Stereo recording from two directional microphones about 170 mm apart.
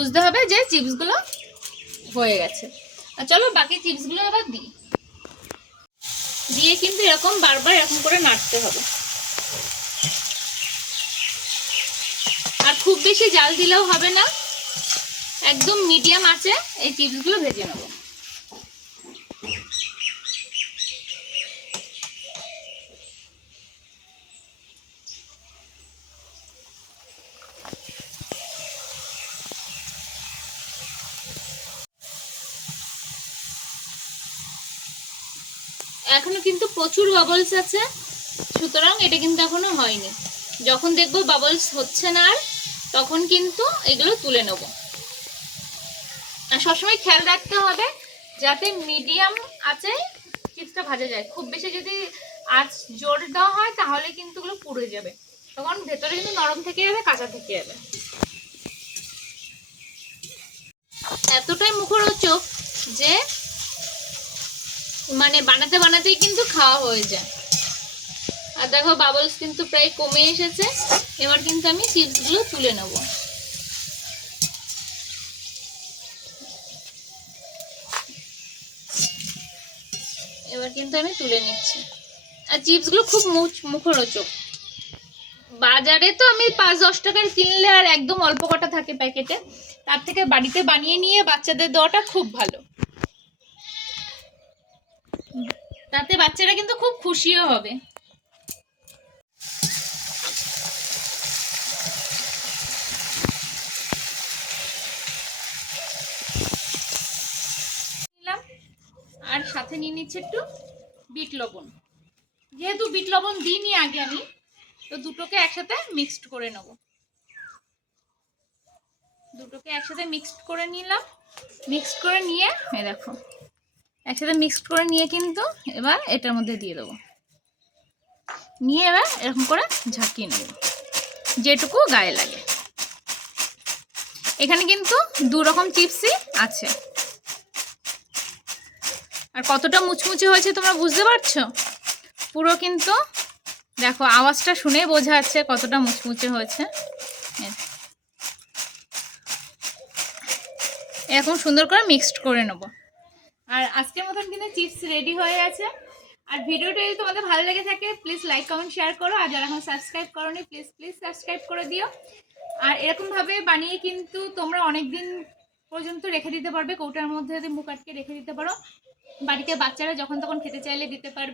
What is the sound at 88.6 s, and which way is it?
A woman's voice, 25° right (ahead or behind).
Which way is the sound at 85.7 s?
5° left (ahead or behind).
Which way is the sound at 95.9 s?
70° right (ahead or behind).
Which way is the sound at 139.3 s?
5° left (ahead or behind).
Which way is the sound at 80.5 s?
20° left (ahead or behind).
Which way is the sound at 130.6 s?
20° right (ahead or behind).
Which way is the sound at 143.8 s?
Centre (ahead or behind).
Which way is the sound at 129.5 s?
Centre (ahead or behind).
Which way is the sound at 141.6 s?
35° right (ahead or behind).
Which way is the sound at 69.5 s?
25° left (ahead or behind).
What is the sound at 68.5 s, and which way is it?
Speech, 20° left (ahead or behind).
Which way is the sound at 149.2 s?
20° right (ahead or behind).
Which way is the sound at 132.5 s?
20° right (ahead or behind).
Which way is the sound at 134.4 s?
5° left (ahead or behind).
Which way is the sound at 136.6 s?
20° right (ahead or behind).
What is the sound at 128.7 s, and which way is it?
Speech, 10° left (ahead or behind).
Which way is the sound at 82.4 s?
15° left (ahead or behind).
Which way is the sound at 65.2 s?
25° left (ahead or behind).